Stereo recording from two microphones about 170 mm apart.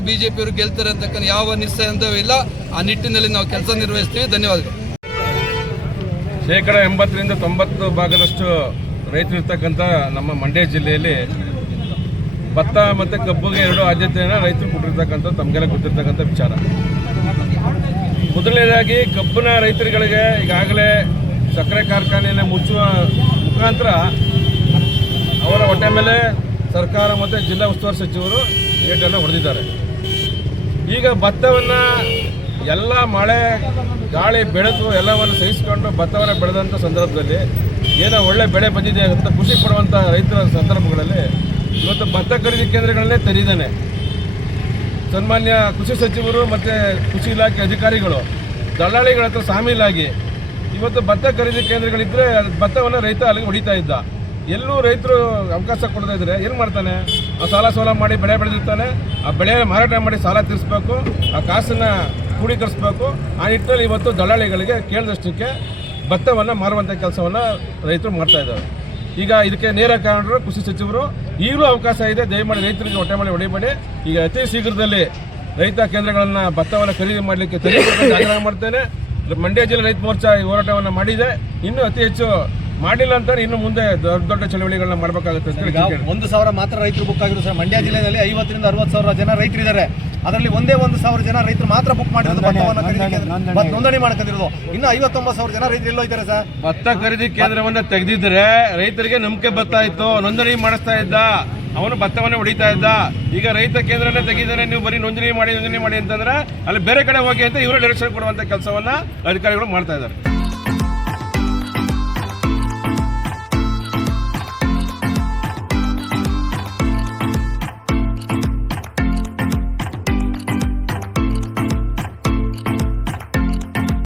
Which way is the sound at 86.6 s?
55° right (ahead or behind).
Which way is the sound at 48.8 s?
30° right (ahead or behind).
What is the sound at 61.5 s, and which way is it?
Speech, 30° right (ahead or behind).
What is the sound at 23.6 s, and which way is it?
Speech, 30° right (ahead or behind).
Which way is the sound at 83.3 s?
35° right (ahead or behind).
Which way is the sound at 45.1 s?
25° right (ahead or behind).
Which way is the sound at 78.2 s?
40° right (ahead or behind).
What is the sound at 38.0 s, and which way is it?
Speech, 25° right (ahead or behind).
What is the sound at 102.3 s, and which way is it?
A man's voice, 20° right (ahead or behind).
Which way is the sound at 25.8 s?
30° right (ahead or behind).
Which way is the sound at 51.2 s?
30° right (ahead or behind).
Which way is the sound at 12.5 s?
35° right (ahead or behind).